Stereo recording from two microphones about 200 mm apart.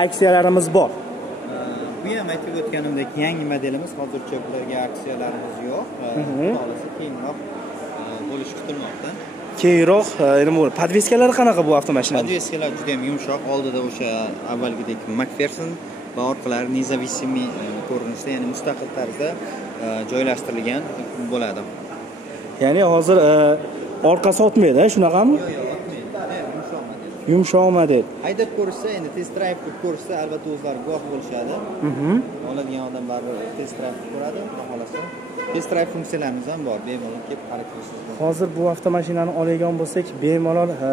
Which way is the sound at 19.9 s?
30° left (ahead or behind).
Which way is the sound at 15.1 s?
30° left (ahead or behind).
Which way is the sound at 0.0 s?
20° left (ahead or behind).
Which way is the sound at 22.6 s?
25° right (ahead or behind).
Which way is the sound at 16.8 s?
35° left (ahead or behind).